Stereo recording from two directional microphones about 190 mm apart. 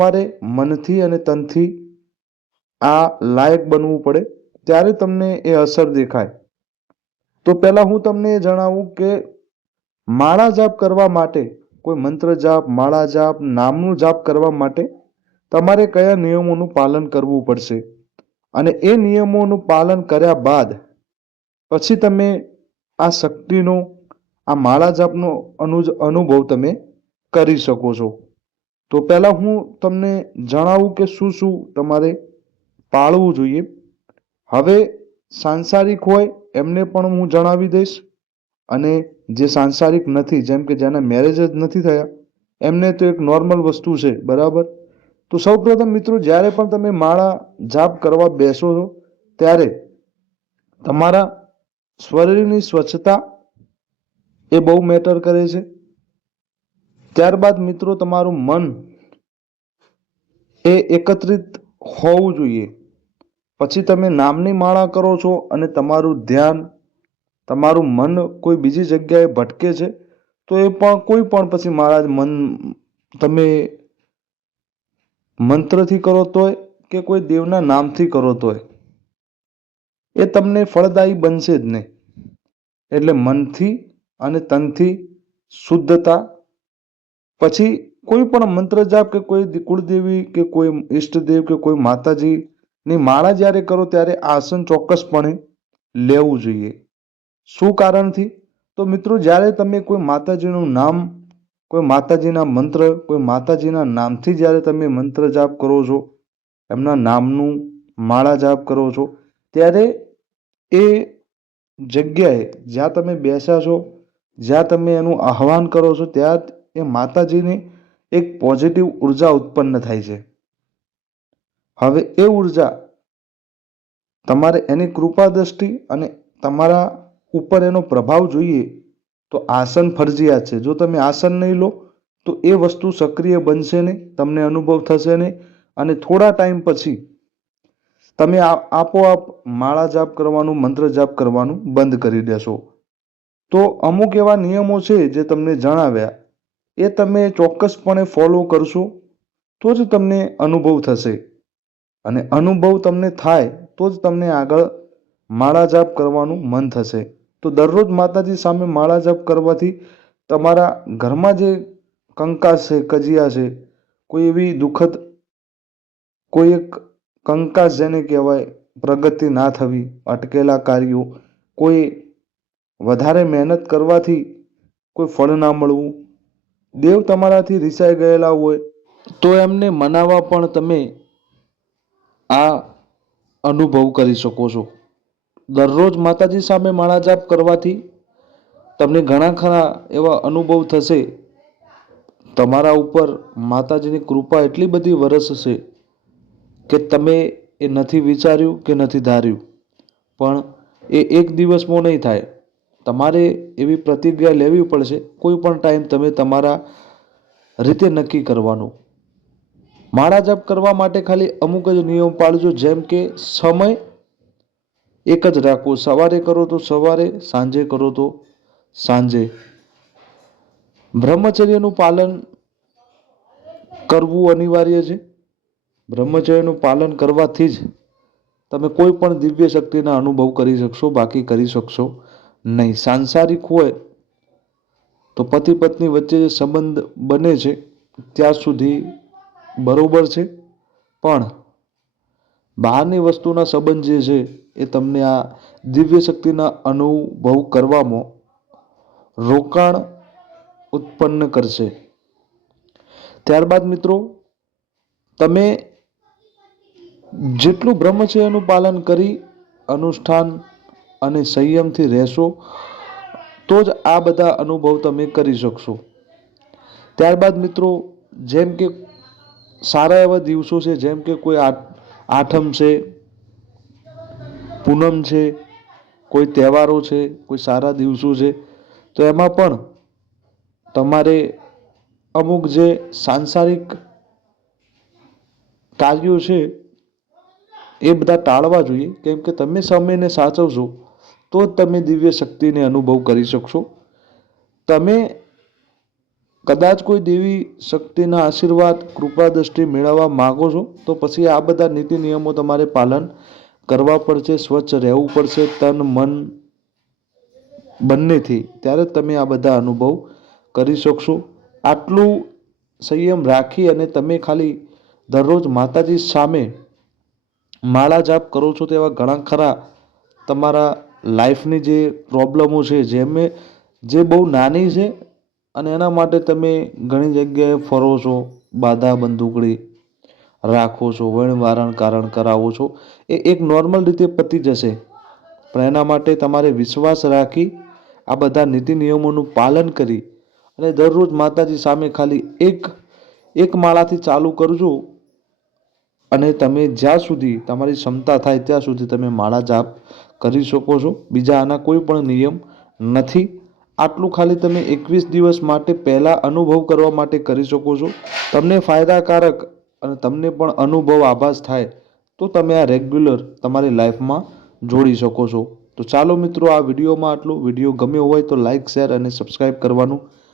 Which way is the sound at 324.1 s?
30° right (ahead or behind).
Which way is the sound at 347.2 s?
35° right (ahead or behind).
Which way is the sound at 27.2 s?
30° right (ahead or behind).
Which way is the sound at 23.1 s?
20° right (ahead or behind).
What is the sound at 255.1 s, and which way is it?
A man's voice, 30° right (ahead or behind).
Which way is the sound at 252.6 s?
30° right (ahead or behind).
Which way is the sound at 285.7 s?
35° right (ahead or behind).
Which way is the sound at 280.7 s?
35° right (ahead or behind).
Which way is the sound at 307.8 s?
35° right (ahead or behind).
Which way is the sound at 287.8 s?
35° right (ahead or behind).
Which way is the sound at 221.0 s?
35° right (ahead or behind).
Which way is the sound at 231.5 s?
35° right (ahead or behind).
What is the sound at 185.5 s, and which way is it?
A man's voice, 30° right (ahead or behind).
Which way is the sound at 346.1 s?
30° right (ahead or behind).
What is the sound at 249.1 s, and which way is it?
Speech, 35° right (ahead or behind).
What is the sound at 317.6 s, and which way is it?
A man's voice, 30° right (ahead or behind).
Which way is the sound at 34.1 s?
25° right (ahead or behind).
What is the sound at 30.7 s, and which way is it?
A man's voice, 20° right (ahead or behind).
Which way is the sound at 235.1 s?
30° right (ahead or behind).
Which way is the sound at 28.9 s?
25° right (ahead or behind).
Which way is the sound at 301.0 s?
30° right (ahead or behind).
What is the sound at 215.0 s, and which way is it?
A man's voice, 35° right (ahead or behind).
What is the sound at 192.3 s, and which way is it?
A man's voice, 30° right (ahead or behind).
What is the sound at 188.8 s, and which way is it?
A man's voice, 30° right (ahead or behind).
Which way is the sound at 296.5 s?
35° right (ahead or behind).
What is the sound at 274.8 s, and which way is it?
A man's voice, 35° right (ahead or behind).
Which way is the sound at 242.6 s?
30° right (ahead or behind).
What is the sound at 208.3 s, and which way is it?
A man's voice, 30° right (ahead or behind).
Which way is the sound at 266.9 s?
35° right (ahead or behind).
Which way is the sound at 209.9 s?
30° right (ahead or behind).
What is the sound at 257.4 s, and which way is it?
A man's voice, 30° right (ahead or behind).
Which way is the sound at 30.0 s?
35° right (ahead or behind).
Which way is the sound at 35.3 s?
30° right (ahead or behind).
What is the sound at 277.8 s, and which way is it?
A man's voice, 30° right (ahead or behind).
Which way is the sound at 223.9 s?
35° right (ahead or behind).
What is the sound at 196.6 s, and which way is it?
A man's voice, 35° right (ahead or behind).